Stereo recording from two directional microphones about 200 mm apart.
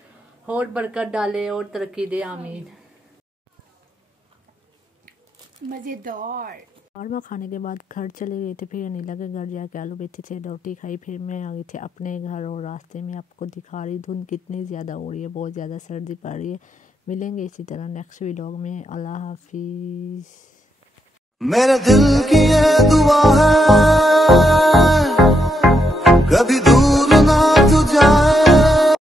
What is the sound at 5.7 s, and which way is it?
Speech, 45° right (ahead or behind).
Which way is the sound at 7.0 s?
40° left (ahead or behind).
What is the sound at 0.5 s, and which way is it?
Speech, 5° right (ahead or behind).